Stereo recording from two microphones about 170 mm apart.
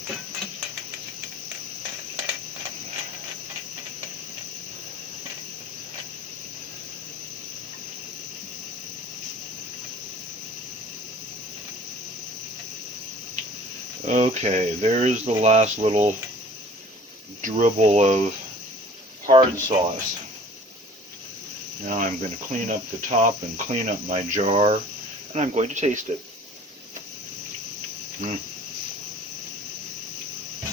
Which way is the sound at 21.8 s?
55° right (ahead or behind).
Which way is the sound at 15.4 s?
40° right (ahead or behind).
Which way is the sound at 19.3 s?
25° right (ahead or behind).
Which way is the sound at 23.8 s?
45° right (ahead or behind).